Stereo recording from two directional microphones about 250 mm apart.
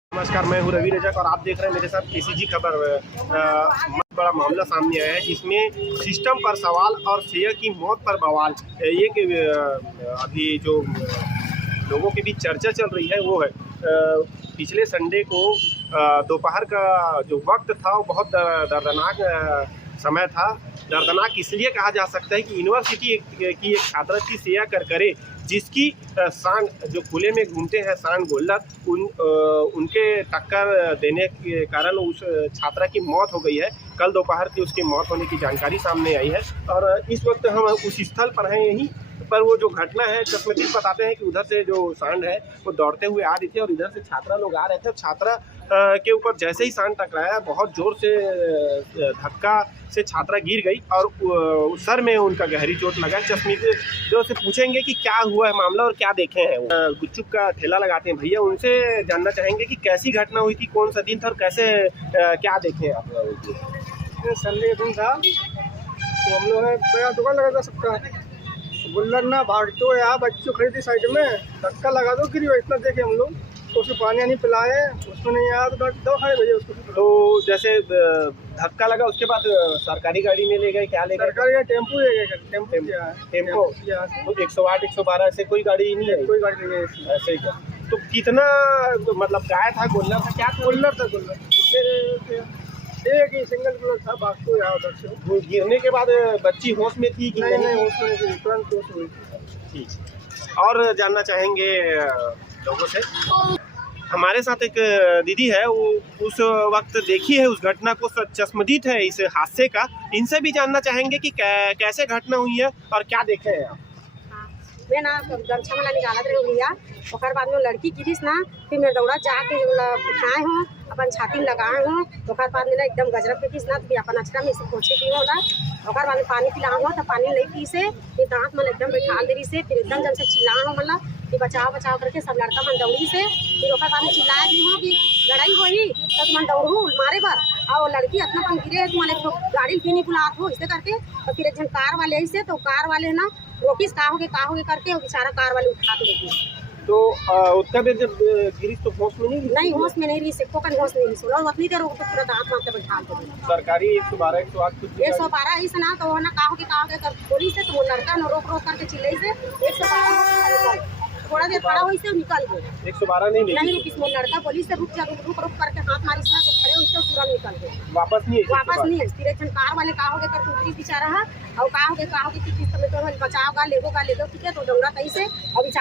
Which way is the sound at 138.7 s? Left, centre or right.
Centre.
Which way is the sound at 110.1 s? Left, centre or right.
Centre.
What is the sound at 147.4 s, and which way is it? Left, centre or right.
A woman's voice, centre.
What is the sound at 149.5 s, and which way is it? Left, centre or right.
A woman's voice, centre.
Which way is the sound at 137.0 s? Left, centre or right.
Centre.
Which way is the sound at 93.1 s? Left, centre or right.
Centre.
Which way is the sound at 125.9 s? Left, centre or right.
Centre.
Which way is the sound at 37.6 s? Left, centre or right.
Centre.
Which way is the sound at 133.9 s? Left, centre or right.
Centre.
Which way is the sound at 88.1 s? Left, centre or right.
Centre.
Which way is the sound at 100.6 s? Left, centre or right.
Centre.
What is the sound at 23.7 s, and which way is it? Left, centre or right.
Speech, right.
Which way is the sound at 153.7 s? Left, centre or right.
Centre.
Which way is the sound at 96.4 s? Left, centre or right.
Centre.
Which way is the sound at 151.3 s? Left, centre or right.
Centre.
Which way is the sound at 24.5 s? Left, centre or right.
Centre.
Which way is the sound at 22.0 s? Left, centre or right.
Centre.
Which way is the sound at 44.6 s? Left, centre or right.
Left.